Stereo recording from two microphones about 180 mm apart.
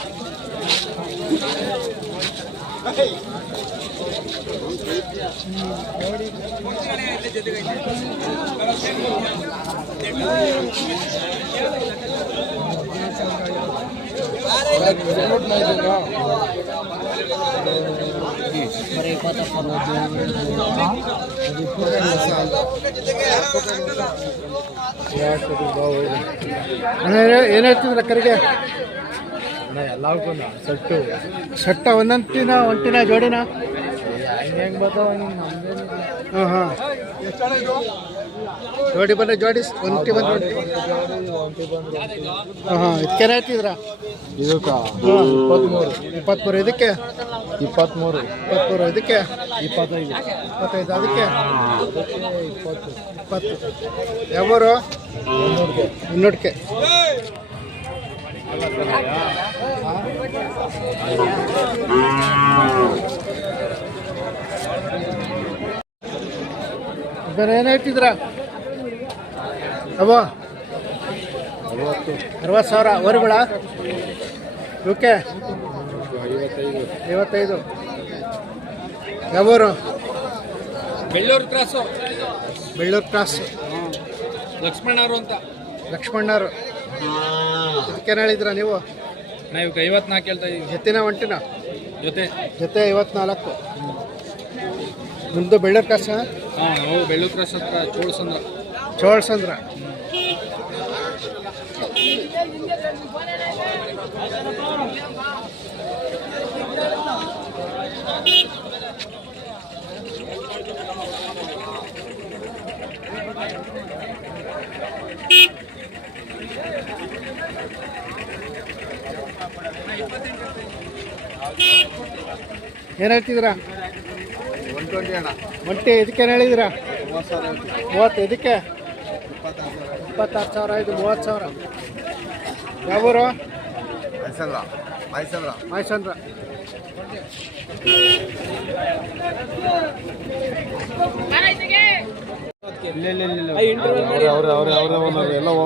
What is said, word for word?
ಏನಾಯ್ತಿದ್ರ ಕರಿಗೆ ಎಲ್ಲ ಸೆಟ್ಟು ಸೆಟ್ಟ ಒಂದೊಂದಿನ ಒಂಟಿನ ಜೋಡಿನ ಹೆಂಗೆ ಹೆಂಗೆ ಬರ್ತಾವ ಹಾಂ ಹಾಂ ಜೋಡಿ ಬಂದ್ರೆ ಜೋಡಿ ಒಂಟಿ ಬಂದ್ರೆ ಹಾಂ ಹಾಂ ಇದಕ್ಕೇನು ಹೇಳ್ತಿದ್ರ ಇದಕ್ಕೆ ಇಪ್ಪತ್ತ್ಮೂರು ಇಪ್ಪತ್ತ್ಮೂರು ಇದಕ್ಕೆ ಇಪ್ಪತ್ತ್ಮೂರು ಇಪ್ಪತ್ತ್ಮೂರು ಇದಕ್ಕೆ ಇಪ್ಪತ್ತೈದು ಇಪ್ಪತ್ತೈದು ಅದಕ್ಕೆ ಇಪ್ಪತ್ತು ಇಪ್ಪತ್ತು ಯಾವರು ಇನ್ನೂರಕ್ಕೆ ಇನ್ನೂರಕ್ಕೆ ಬೇರೆ ಏನು ಹೇಳ್ತಿದ್ರ ಅವ ಅರವತ್ತು ಅರವತ್ತು ಸಾವಿರ ವರುಗಳ ಓಕೆ ಐವತ್ತೈದು ಐವತ್ತೈದು ಯಾವರು ಬೆಳ್ಳೂರು ಕ್ರಾಸು ಬೆಳ್ಳೂರು ಕ್ರಾಸ್ ಲಕ್ಷ್ಮಣ್ಣರು ಅಂತ ಲಕ್ಷ್ಮಣ್ಣರು ಇದಕ್ಕೇನು ಹೇಳಿದ್ರ ನೀವು ನಾವು ಐವತ್ನಾಲ್ಕು ಹೇಳ್ತಾ ಇದ್ದೀವಿ ಜೊತೆನ ಒಂಟಿನ ಜೊತೆ ಜೊತೆ ಐವತ್ನಾಲ್ಕು ನಿಮ್ಮದು ಬೆಳ್ಳೂರು ಕ್ರಾಸ ಹಾಂ ನಾವು ಬೆಳ್ಳೂರು ಕ್ರಾಸ್ ಹತ್ರ ಚೋಳಸಂದ್ರ ಚೋಳಸಂದ್ರ ಏನು ಹೇಳ್ತಿದ್ದೀರಾ ಒನ್ ಟ್ವೆಂಟಿ ಅಣ್ಣ ಒಂಟಿ ಇದಕ್ಕೇನು ಹೇಳಿದ್ದೀರಾ ಮೂವತ್ತು ಇದಕ್ಕೆ ಇಪ್ಪತ್ತಾರು ಸಾವಿರ ಇದು ಮೂವತ್ತು ಸಾವಿರ ಯಾವೂರು ಮೈಸಂದ್ರ ಮೈಸಂದ್ರ ಮೈಸಂದ್ರ ಇಲ್ಲ ಇಲ್ಲ ಇಲ್ಲ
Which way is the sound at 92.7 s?
Centre (ahead or behind).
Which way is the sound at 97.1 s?
65° left (ahead or behind).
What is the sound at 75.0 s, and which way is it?
A man's voice, centre (ahead or behind).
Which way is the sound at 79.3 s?
Centre (ahead or behind).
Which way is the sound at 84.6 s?
55° left (ahead or behind).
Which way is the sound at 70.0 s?
5° right (ahead or behind).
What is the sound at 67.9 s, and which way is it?
A man's voice, 5° right (ahead or behind).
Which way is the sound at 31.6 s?
15° right (ahead or behind).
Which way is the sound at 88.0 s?
Centre (ahead or behind).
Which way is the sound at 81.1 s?
40° left (ahead or behind).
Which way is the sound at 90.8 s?
5° left (ahead or behind).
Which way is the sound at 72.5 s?
5° right (ahead or behind).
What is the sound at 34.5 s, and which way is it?
Speech, 60° right (ahead or behind).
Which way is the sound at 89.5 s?
65° left (ahead or behind).